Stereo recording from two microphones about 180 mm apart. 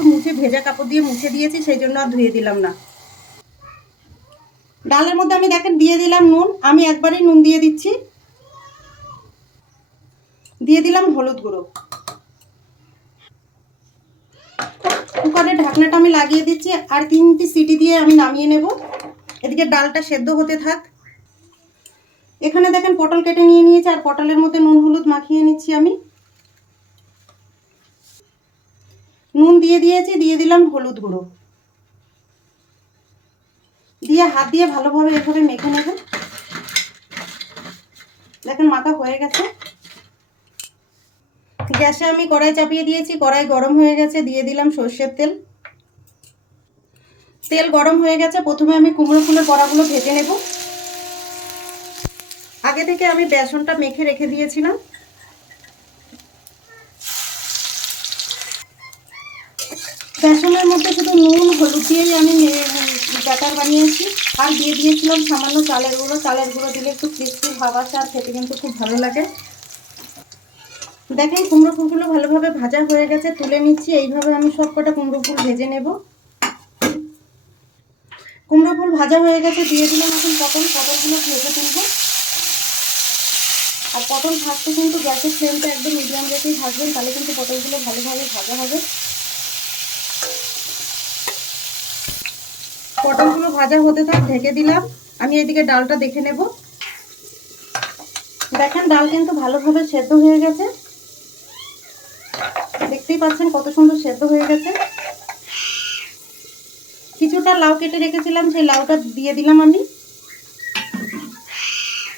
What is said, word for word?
মুছে ভেজা কাপড় দিয়ে মুছে দিয়েছি, সেই জন্য আর ধুয়ে দিলাম না। ডালের মধ্যে আমি দেখেন দিয়ে দিলাম নুন, আমি একবারই নুন দিয়ে দিচ্ছি। দিয়ে দিলাম হলুদ গুঁড়ো। কুকারের ঢাকনাটা আমি লাগিয়ে দিচ্ছি, আর তিনটি সিটি দিয়ে আমি নামিয়ে নেব। এদিকে ডালটা সেদ্ধ হতে থাক। এখানে দেখেন পটল কেটে নিয়ে নিয়েছি, আর পটলের মধ্যে নুন হলুদ মাখিয়ে নিচ্ছি। আমি নুন দিয়ে দিয়েছি, দিয়ে দিলাম হলুদ গুঁড়ো, দিয়ে হাত দিয়ে ভালোভাবে এভাবে মেখে নেব। দেখেন মাখা হয়ে গেছে। গ্যাসে আমি কড়াই চাপিয়ে দিয়েছি, কড়াই গরম হয়ে গেছে। দিয়ে দিলাম সর্ষের তেল। তেল গরম হয়ে গেছে। প্রথমে আমি কুমড়ো ফুলের বড়াগুলো ভেজে নেব। আগে থেকে আমি বেসনটা মেখে রেখে দিয়েছিলাম। বেসনের মধ্যে শুধু নুন হলুদ দিয়েই আমি ব্যাটার বানিয়েছি, আর দিয়ে দিয়েছিলাম সামান্য চালের গুঁড়ো। চালের গুঁড়ো দিলে একটু ক্রিস্পি ভাব আসে, আর খেতে কিন্তু খুব ভালো লাগে। দেখেন কুমড়ো ফুলগুলো ভালোভাবে ভাজা হয়ে গেছে, তুলে নিচ্ছি। এইভাবে আমি সব কটা কুমড়ো ফুল ভেজে নেব। কুমড়ো ফুল ভাজা হয়ে গেছে, দিয়ে দিলাম এখন পটল। পটলগুলো ভেজে তুলব। আর পটল ভাজতে কিন্তু গ্যাসের ফ্লেমটা একদম মিডিয়াম রেখেই ভাজবেন, তাহলে কিন্তু পটলগুলো ভালোভাবে ভাজা হবে। পটলগুলো ভাজা হতে থাক, ঢেকে দিলাম। আমি এদিকে ডালটা দেখে নেব। দেখেন ডাল কিন্তু ভালোভাবে সেদ্ধ হয়ে গেছে। দেখতেই পাচ্ছেন কত সুন্দর সেদ্ধ হয়ে গেছে। কিছুটা লাউ কেটে রেখেছিলাম, সেই লাউটা দিয়ে দিলাম আমি।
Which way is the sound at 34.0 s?
35° left (ahead or behind).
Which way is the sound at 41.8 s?
60° left (ahead or behind).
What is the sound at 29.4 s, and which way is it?
Speech, 35° left (ahead or behind).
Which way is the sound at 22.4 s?
40° left (ahead or behind).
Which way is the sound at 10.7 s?
50° left (ahead or behind).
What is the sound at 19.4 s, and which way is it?
Speech, 55° left (ahead or behind).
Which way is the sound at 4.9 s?
40° left (ahead or behind).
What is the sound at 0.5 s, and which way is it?
Speech, 60° left (ahead or behind).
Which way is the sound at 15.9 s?
30° left (ahead or behind).